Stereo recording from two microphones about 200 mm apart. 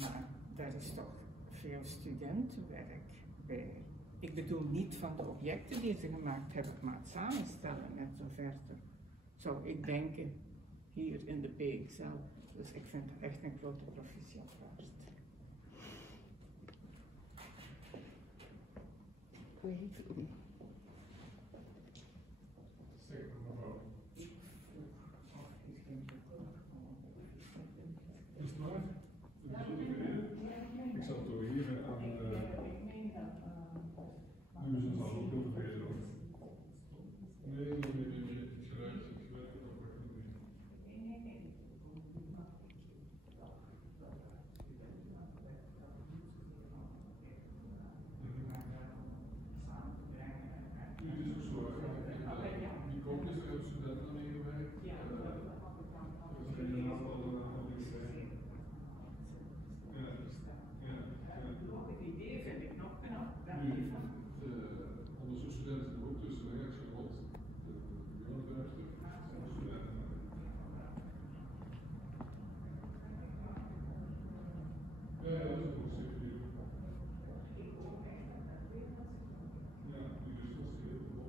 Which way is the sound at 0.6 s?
35° right (ahead or behind).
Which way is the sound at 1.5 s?
35° right (ahead or behind).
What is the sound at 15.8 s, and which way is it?
Snort, 10° left (ahead or behind).